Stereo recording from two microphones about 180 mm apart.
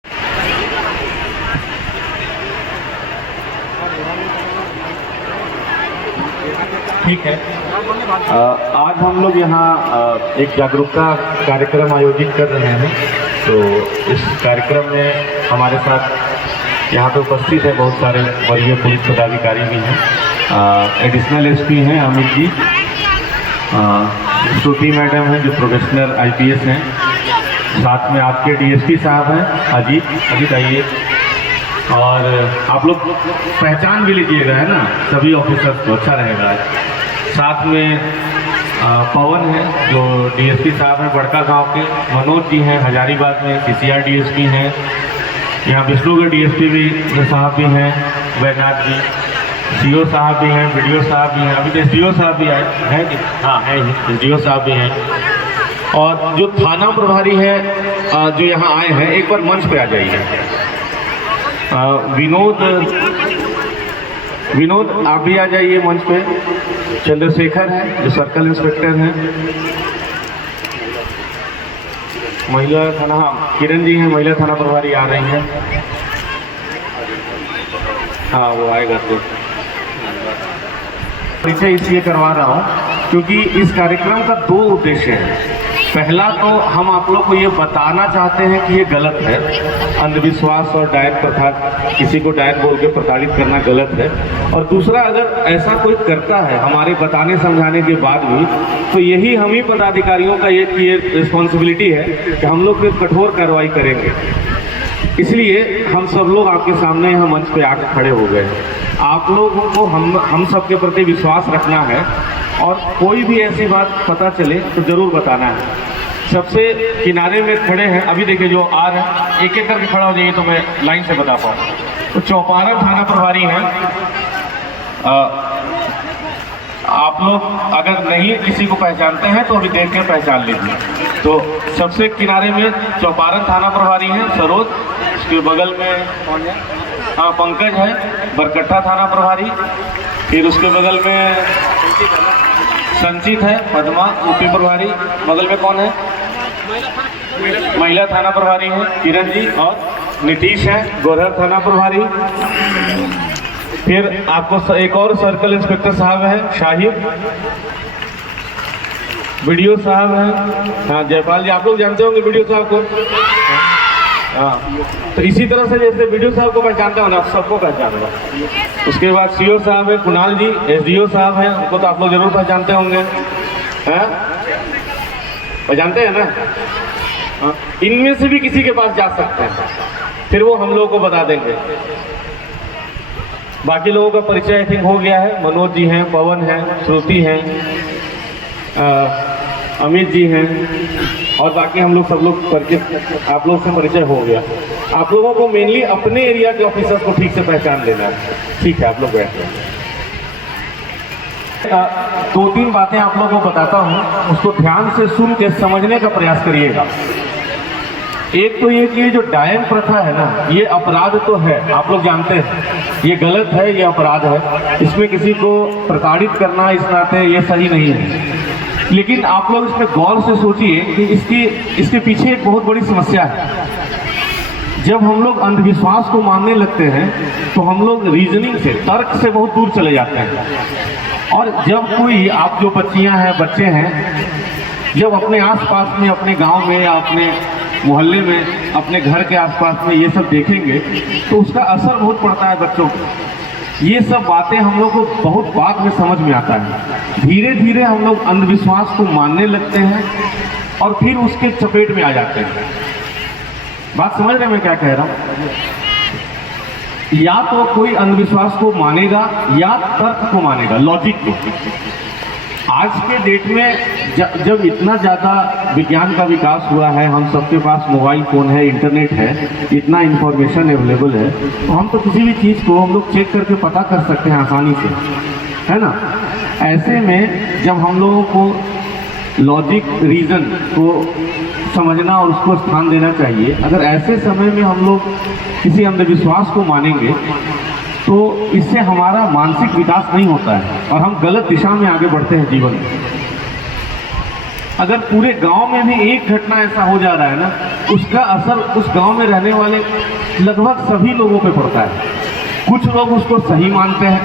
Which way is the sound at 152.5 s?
10° right (ahead or behind).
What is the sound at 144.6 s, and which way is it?
Speech, 50° right (ahead or behind).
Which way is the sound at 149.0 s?
60° right (ahead or behind).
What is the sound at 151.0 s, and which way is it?
Speech, 45° right (ahead or behind).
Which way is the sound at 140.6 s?
50° right (ahead or behind).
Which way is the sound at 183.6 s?
70° right (ahead or behind).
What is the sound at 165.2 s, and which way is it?
A man's voice, 70° right (ahead or behind).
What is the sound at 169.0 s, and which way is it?
A man's voice, 70° right (ahead or behind).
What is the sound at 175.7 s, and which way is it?
Speech, 60° right (ahead or behind).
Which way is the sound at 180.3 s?
60° right (ahead or behind).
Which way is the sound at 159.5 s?
65° right (ahead or behind).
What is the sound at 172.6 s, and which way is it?
Speech, 65° right (ahead or behind).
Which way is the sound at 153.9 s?
65° right (ahead or behind).